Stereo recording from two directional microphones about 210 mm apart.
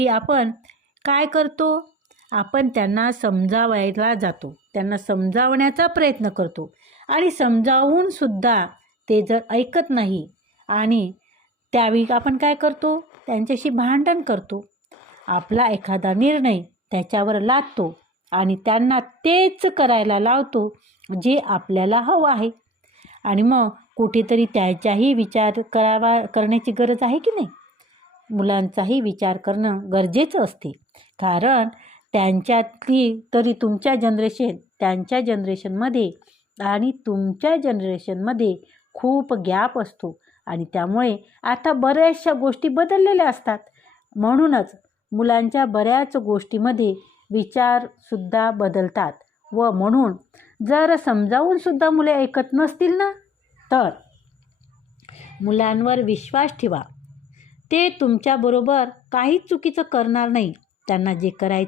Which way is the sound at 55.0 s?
30° left (ahead or behind).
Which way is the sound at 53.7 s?
20° left (ahead or behind).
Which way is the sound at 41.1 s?
5° left (ahead or behind).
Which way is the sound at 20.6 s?
25° right (ahead or behind).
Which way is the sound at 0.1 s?
30° right (ahead or behind).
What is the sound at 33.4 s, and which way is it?
A woman's voice, 10° right (ahead or behind).